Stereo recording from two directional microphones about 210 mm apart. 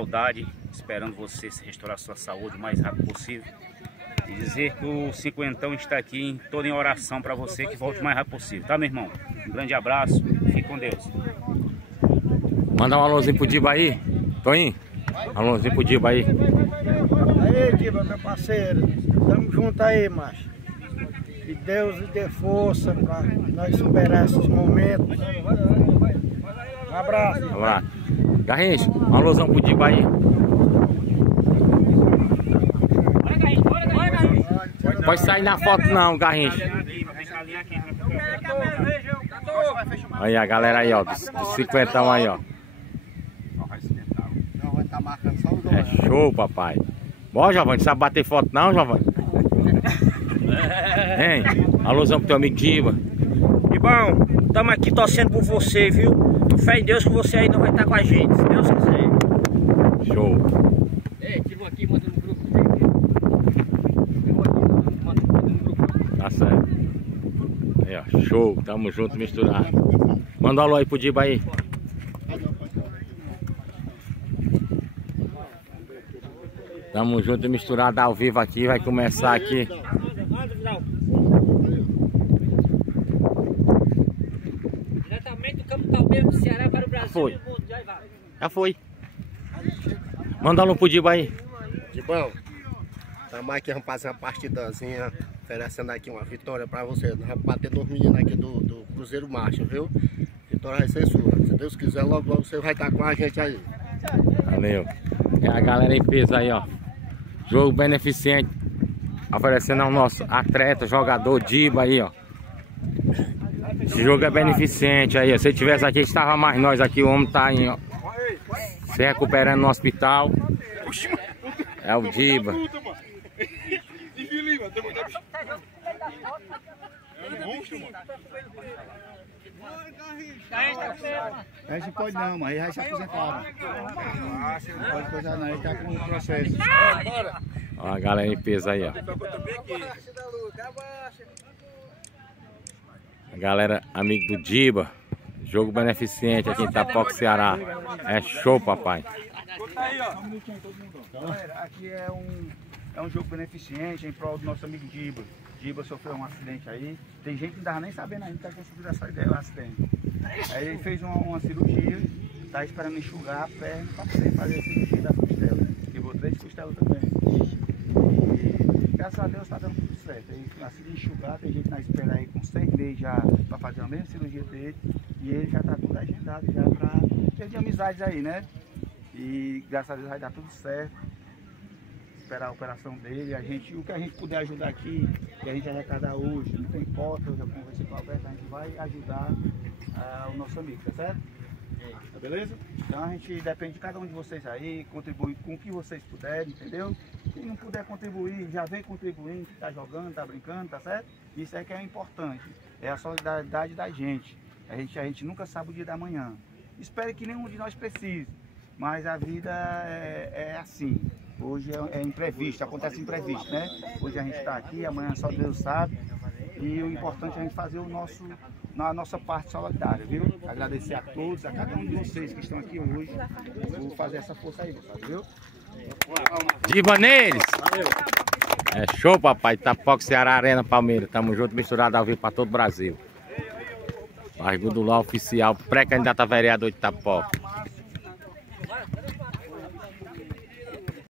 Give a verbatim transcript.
Saudade, esperando você se restaurar a sua saúde o mais rápido possível. E dizer que o cinquentão está aqui em, todo em oração para você, que volte o mais rápido possível, tá, meu irmão? Um grande abraço, fique com Deus. Mandar um alôzinho pro Diba aí, Toninho. Alôzinho pro Diba aí. Aí, Diba, meu parceiro, tamo junto aí, macho. Que Deus lhe dê força para nós superar esses momentos. Um abraço. Vamos lá. Garrincha, um alôzão pro Diba aí. Não pode sair na foto não, Garrincha. Aí a galera aí, ó, dos, dos cinquentão aí, ó. É show, papai. Bom, Giovanni, não sabe bater foto não, Giovanni? Hein? Alôzão pro teu amigo Diba. Dibão, estamos aqui torcendo por você, viu? Com fé em Deus que você ainda vai estar com a gente, se Deus quiser. Show. Ei, tirou aqui, manda no grupo. Tá certo. Aí, ó, show. Tamo junto, misturado. Manda um alô aí pro Diba aí. Tamo junto, misturado ao vivo aqui. Vai começar aqui. Diretamente do Campo Caldeiro do Ceará para o Brasil. Foi. Já foi. Manda um alô pro Diba aí. Dibão, estamos aqui, vamos fazer uma partidazinha, oferecendo aqui uma vitória pra você. Nós vamos bater nos meninos aqui do, do Cruzeiro Macho, viu? Vitória vai ser sua. Se Deus quiser, logo logo você vai estar com a gente aí. Valeu. É a galera em peso aí, ó. Jogo beneficente. Oferecendo ao nosso atleta, jogador Diba aí, ó. Esse jogo é beneficente aí, ó. Se ele tivesse aqui, estava mais nós aqui. O homem tá aí, ó, se recuperando no hospital. É o Diba. A gente pode não, mas ele vai se aposentar. Não pode coisar não, ele tá com o processo. Ó a galera em peso aí, ó. A galera amigo do Diba. Jogo beneficente aqui em Itapoca, Ceará. É show, papai. Galera, aqui é um, é um jogo beneficente em prol do nosso amigo Diba. Diba sofreu um acidente aí. Tem gente que não estava nem sabendo ainda que está conseguindo essa ideia do acidente. Aí ele fez uma, uma cirurgia, está esperando enxugar a perna para poder fazer a cirurgia da costela. Quebrou três costelas também. E graças a Deus está dando tudo certo. Ele assim de enxugar, tem gente na espera aí com seis meses já para fazer a mesma cirurgia dele. E ele já está tudo agendado já para ter de amizades aí, né? E graças a Deus vai dar tudo certo. Esperar a operação dele. A gente, o que a gente puder ajudar aqui, que a gente arrecadar hoje, não tem importa, eu já conversei com o Alberto, a gente vai ajudar uh, o nosso amigo, tá certo? Tá beleza? Então a gente depende de cada um de vocês aí, contribui com o que vocês puderem, entendeu? Quem não puder contribuir, já vem contribuindo, tá jogando, tá brincando, tá certo? Isso é que é importante, é a solidariedade da gente. A gente, a gente nunca sabe o dia da manhã. Espero que nenhum de nós precise, mas a vida é, é assim. Hoje é, é imprevisto, acontece imprevisto, né? Hoje a gente está aqui, amanhã só Deus sabe. E o importante é a gente fazer o nosso, na nossa parte solidária, viu? Agradecer a todos, a cada um de vocês que estão aqui hoje. Vou fazer essa força aí, viu? Diba neles! É show, papai. Itapoca, Ceará, Arena, Palmeiras. Tamo junto, misturado ao vivo para todo o Brasil. Barrigudo lá, oficial, pré-candidato a vereador de Itapoca.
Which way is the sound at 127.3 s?
30° right (ahead or behind).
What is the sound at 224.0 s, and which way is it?
Speech, 35° right (ahead or behind).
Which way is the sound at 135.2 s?
50° right (ahead or behind).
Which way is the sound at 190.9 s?
35° right (ahead or behind).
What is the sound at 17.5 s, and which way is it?
Speech, 5° right (ahead or behind).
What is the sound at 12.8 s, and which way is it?
Speech, 20° left (ahead or behind).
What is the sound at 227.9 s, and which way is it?
Speech, 50° left (ahead or behind).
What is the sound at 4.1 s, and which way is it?
Speech, 55° left (ahead or behind).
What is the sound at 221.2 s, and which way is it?
Speech, 40° right (ahead or behind).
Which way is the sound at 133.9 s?
40° left (ahead or behind).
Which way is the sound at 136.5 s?
10° right (ahead or behind).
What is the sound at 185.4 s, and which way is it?
Speech, 50° right (ahead or behind).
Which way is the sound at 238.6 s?
15° right (ahead or behind).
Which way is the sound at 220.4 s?
25° right (ahead or behind).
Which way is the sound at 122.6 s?
30° right (ahead or behind).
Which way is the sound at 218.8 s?
5° left (ahead or behind).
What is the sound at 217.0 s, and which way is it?
Speech, 25° left (ahead or behind).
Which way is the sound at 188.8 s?
15° right (ahead or behind).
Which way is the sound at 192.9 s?
20° right (ahead or behind).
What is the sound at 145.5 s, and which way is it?
Speech, 10° left (ahead or behind).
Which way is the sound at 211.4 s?
15° left (ahead or behind).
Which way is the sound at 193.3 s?
5° right (ahead or behind).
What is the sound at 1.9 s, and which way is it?
Speech, 5° right (ahead or behind).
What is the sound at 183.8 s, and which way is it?
Speech, 20° right (ahead or behind).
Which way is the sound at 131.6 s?
50° right (ahead or behind).